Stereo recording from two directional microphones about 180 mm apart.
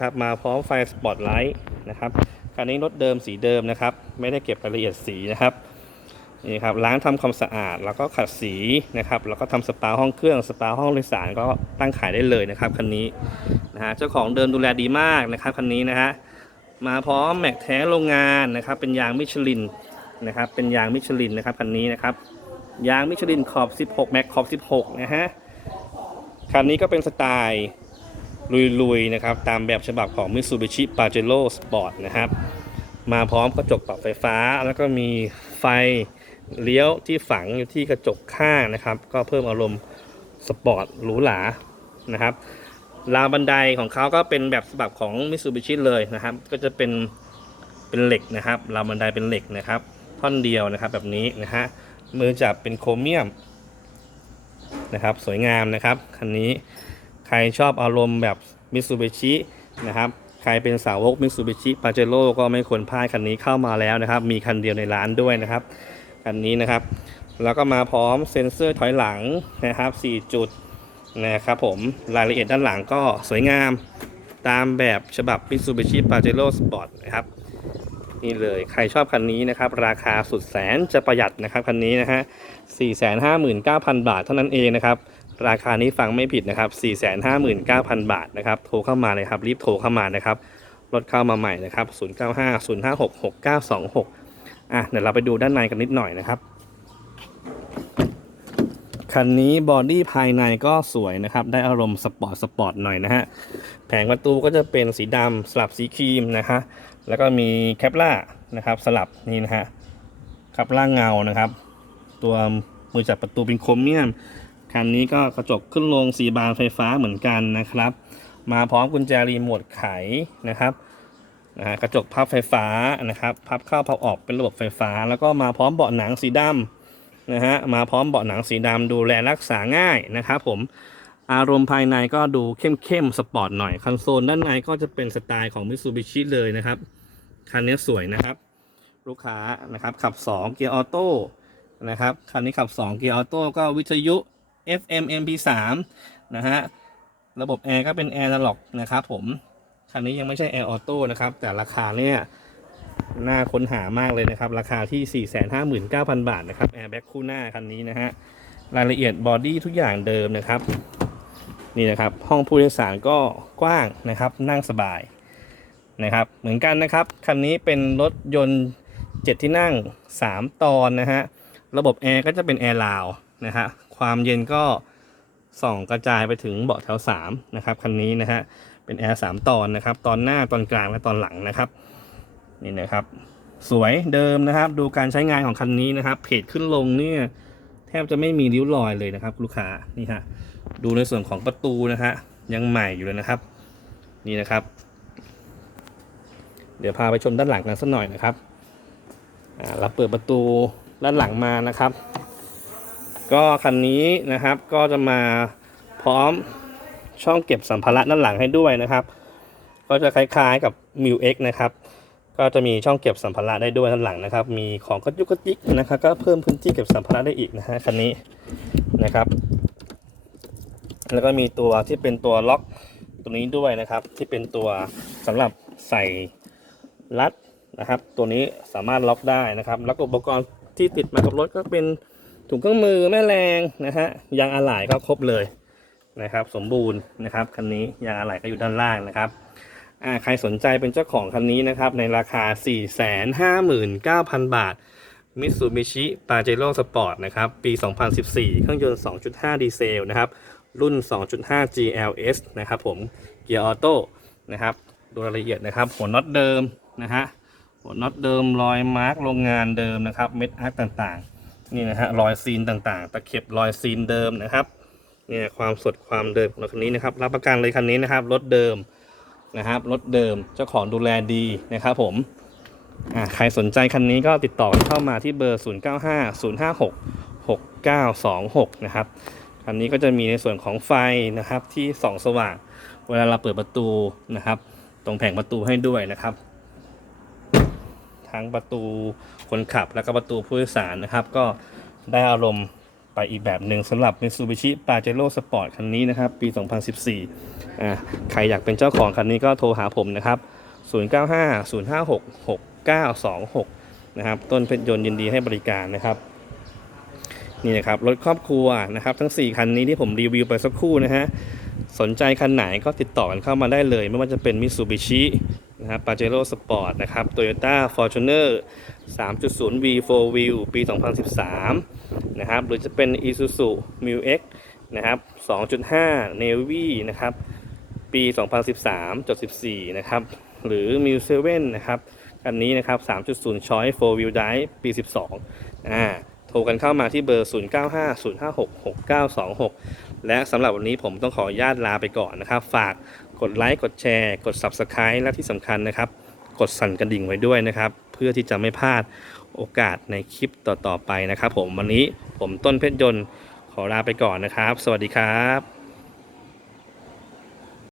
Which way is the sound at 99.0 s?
15° left (ahead or behind).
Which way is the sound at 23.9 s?
10° left (ahead or behind).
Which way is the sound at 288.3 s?
Centre (ahead or behind).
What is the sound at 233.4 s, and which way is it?
Speech, 10° left (ahead or behind).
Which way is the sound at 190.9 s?
Centre (ahead or behind).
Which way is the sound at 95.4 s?
10° left (ahead or behind).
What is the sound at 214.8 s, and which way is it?
Speech, 10° left (ahead or behind).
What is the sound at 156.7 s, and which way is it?
Speech, 5° left (ahead or behind).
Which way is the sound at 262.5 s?
Centre (ahead or behind).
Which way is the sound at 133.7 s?
20° right (ahead or behind).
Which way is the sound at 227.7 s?
10° left (ahead or behind).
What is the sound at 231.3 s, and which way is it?
Speech, 15° left (ahead or behind).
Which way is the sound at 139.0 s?
25° right (ahead or behind).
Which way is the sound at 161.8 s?
25° left (ahead or behind).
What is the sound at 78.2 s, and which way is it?
Speech, 5° left (ahead or behind).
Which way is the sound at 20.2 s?
15° left (ahead or behind).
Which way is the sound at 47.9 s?
Centre (ahead or behind).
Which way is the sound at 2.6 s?
5° left (ahead or behind).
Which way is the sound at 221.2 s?
15° left (ahead or behind).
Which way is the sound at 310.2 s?
10° left (ahead or behind).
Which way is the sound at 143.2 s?
25° right (ahead or behind).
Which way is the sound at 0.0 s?
5° left (ahead or behind).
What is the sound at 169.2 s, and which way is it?
Speech, 15° left (ahead or behind).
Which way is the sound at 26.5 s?
Centre (ahead or behind).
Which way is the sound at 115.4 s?
10° left (ahead or behind).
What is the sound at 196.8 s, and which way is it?
Speech, 15° left (ahead or behind).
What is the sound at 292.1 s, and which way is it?
Speech, 15° left (ahead or behind).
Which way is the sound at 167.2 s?
5° left (ahead or behind).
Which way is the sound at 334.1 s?
10° left (ahead or behind).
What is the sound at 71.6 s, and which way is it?
Speech, centre (ahead or behind).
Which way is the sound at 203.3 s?
10° left (ahead or behind).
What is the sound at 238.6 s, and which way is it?
Speech, 5° left (ahead or behind).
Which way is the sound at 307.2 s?
5° left (ahead or behind).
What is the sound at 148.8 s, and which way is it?
Speech, 30° right (ahead or behind).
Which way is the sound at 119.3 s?
15° left (ahead or behind).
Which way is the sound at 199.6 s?
25° left (ahead or behind).